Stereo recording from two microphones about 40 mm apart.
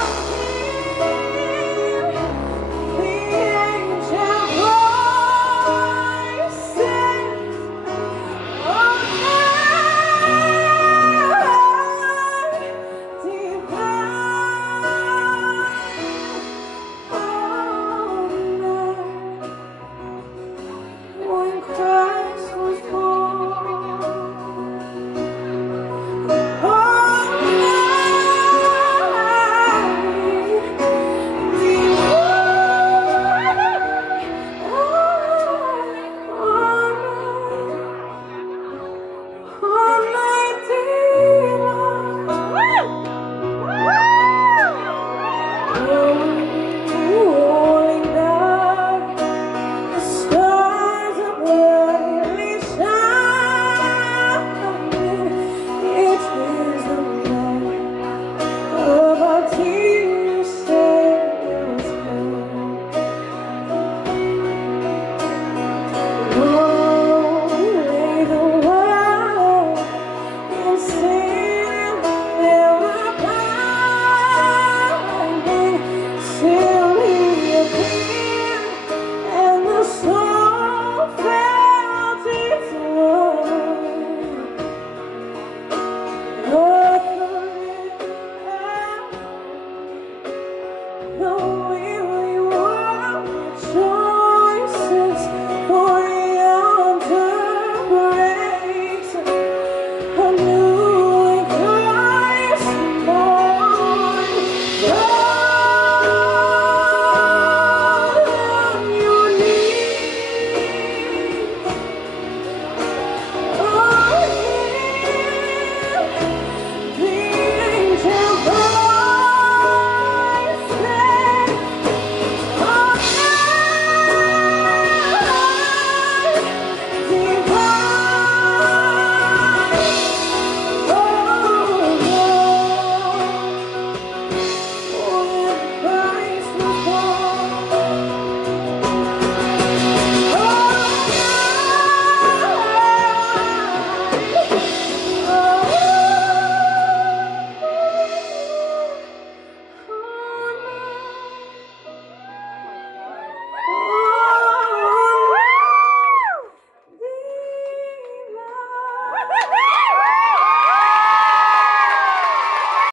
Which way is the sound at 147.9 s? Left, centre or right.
Centre.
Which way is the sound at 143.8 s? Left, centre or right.
Centre.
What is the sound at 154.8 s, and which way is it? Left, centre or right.
Howl, centre.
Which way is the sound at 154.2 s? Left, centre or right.
Centre.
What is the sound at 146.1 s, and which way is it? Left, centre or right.
Music, centre.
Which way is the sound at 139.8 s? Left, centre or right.
Centre.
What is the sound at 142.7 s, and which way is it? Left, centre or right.
Music, centre.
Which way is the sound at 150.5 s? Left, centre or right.
Left.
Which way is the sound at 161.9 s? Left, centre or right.
Centre.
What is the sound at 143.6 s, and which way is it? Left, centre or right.
Music, centre.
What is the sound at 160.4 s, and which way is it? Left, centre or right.
Crowd, right.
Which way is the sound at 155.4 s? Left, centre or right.
Right.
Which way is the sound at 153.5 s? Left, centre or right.
Centre.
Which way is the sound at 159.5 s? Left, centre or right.
Right.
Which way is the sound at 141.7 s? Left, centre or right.
Centre.